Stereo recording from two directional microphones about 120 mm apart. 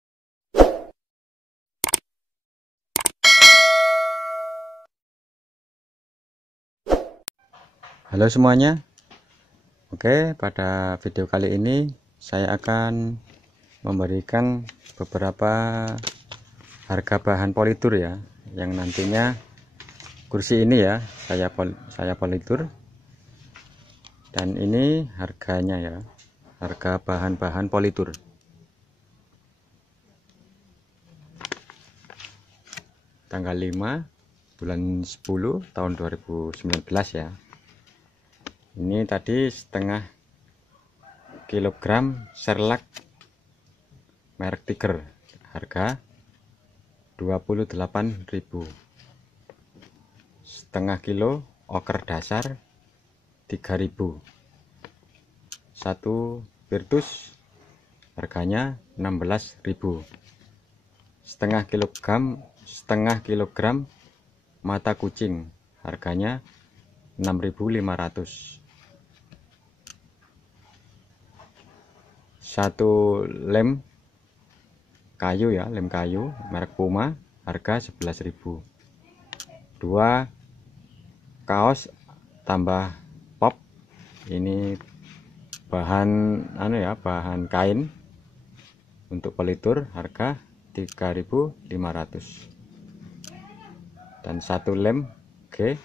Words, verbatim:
Halo semuanya. Oke, pada video kali ini saya akan memberikan beberapa harga bahan politur ya, yang nantinya kursi ini ya saya pol saya politur, dan ini harganya ya, harga bahan-bahan politur. Tanggal lima bulan sepuluh tahun dua ribu sembilan belas ya. Ini tadi setengah kilogram Sherlock merek Tiger, harga dua puluh delapan ribu. Setengah kilo oker dasar tiga ribu. Satu Virtus harganya enam belas ribu. Setengah kilogram setengah kilogram mata kucing harganya enam ribu lima ratus. Satu lem kayu ya, lem kayu merek Puma, harga sebelas ribu. Dua kaos tambah pop, ini bahan anu ya, bahan kain untuk politur, harga tiga ribu lima ratus. Dan satu lem G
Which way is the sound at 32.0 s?
15° left (ahead or behind).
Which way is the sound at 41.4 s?
10° left (ahead or behind).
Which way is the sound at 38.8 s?
10° left (ahead or behind).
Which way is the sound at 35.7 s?
Centre (ahead or behind).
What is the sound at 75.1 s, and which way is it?
Speech, 15° left (ahead or behind).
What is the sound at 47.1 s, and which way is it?
Speech, 10° left (ahead or behind).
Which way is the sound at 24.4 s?
20° right (ahead or behind).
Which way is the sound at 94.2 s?
20° left (ahead or behind).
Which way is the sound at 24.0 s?
45° right (ahead or behind).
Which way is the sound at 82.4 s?
15° left (ahead or behind).